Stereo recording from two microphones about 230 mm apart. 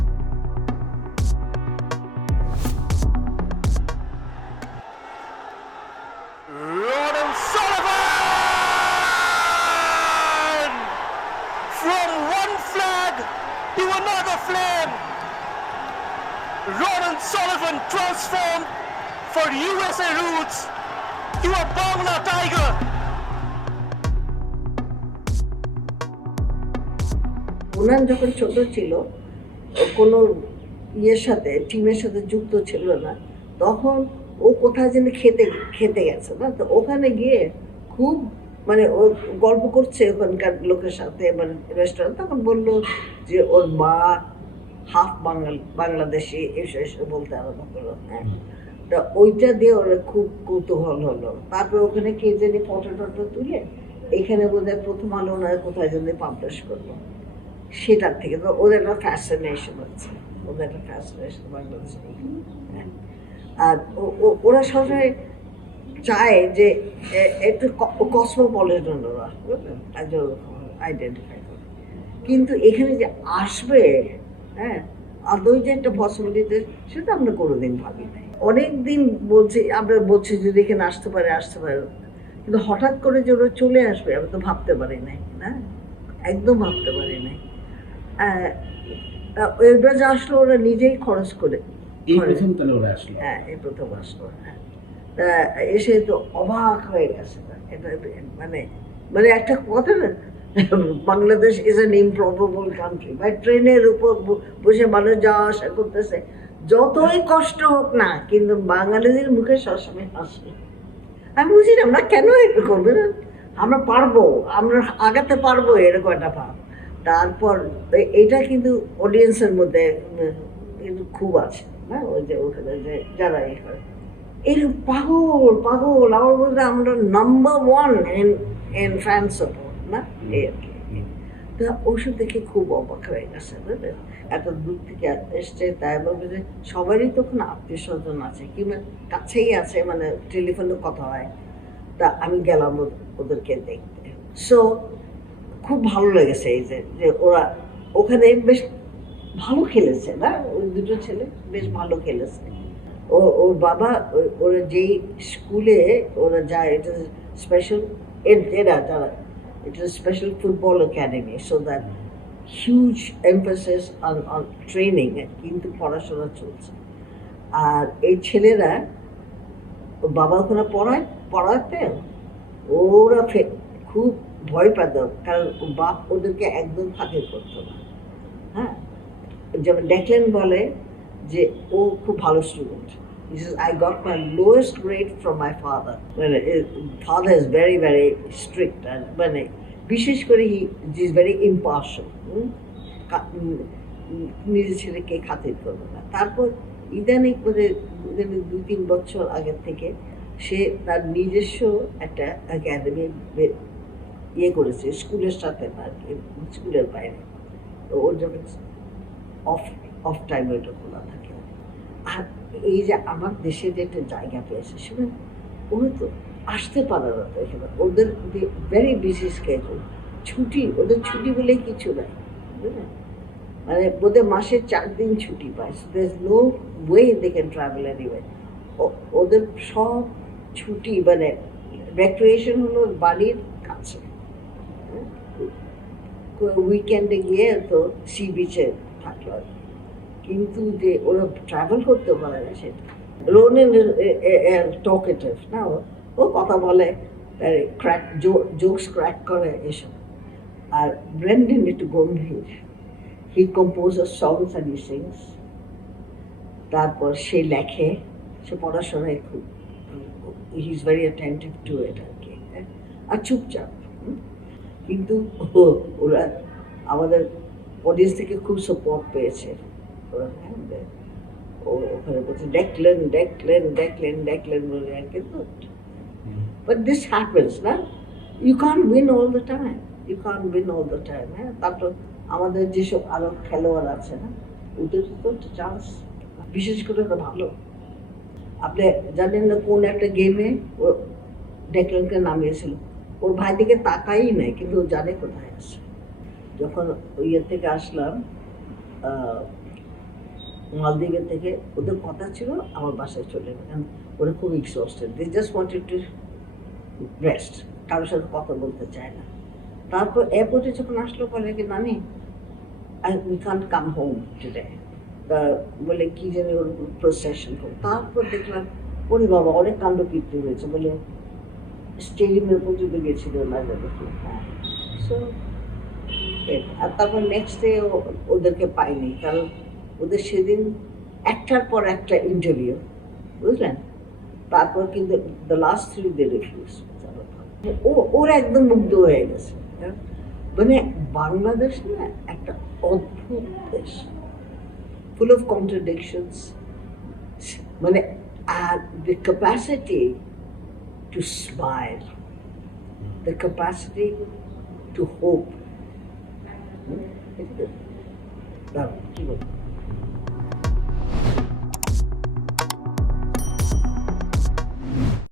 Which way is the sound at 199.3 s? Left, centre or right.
Left.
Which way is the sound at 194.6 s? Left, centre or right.
Left.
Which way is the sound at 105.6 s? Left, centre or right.
Right.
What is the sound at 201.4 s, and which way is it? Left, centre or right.
A man's voice, left.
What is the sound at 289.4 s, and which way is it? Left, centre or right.
A woman's voice, centre.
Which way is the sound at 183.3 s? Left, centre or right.
Left.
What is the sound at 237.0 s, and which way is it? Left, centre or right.
A woman's voice, left.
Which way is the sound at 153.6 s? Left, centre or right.
Centre.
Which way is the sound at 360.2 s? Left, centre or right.
Centre.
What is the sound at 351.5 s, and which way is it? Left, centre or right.
A woman's voice, centre.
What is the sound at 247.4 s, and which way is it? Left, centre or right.
Speech, centre.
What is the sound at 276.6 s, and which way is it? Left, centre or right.
A woman's voice, centre.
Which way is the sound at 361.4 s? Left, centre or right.
Centre.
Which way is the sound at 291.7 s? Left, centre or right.
Centre.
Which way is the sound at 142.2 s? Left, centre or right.
Centre.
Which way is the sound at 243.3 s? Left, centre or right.
Centre.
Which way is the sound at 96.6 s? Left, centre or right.
Centre.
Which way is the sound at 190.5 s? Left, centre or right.
Left.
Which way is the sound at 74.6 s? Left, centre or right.
Centre.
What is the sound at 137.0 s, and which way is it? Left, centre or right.
A woman's voice, centre.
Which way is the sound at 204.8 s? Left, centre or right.
Centre.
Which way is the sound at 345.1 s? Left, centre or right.
Centre.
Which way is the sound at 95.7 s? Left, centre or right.
Left.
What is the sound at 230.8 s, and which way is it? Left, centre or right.
Speech, centre.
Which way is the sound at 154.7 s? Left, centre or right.
Left.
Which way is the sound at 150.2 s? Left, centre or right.
Centre.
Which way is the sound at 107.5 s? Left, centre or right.
Centre.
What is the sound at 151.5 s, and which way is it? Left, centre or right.
A woman's voice, centre.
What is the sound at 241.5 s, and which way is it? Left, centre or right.
Speech, centre.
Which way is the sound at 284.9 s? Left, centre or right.
Centre.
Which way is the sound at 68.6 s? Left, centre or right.
Centre.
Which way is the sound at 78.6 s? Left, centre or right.
Left.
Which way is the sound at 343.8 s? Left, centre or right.
Centre.